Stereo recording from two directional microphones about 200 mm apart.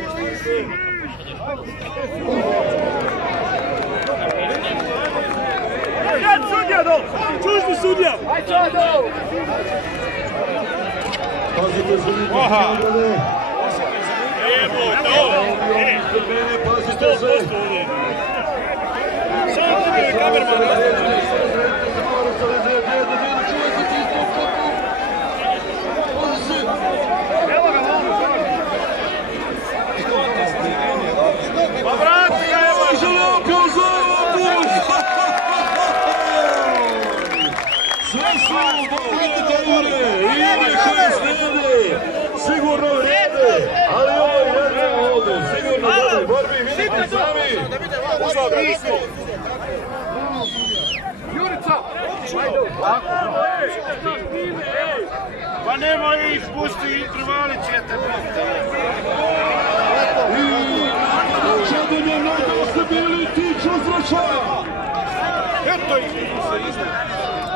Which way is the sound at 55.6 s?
30° right (ahead or behind).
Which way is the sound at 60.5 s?
25° right (ahead or behind).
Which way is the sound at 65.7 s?
40° right (ahead or behind).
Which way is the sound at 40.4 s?
15° right (ahead or behind).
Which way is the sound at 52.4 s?
35° right (ahead or behind).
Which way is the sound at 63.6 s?
30° right (ahead or behind).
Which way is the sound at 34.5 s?
10° right (ahead or behind).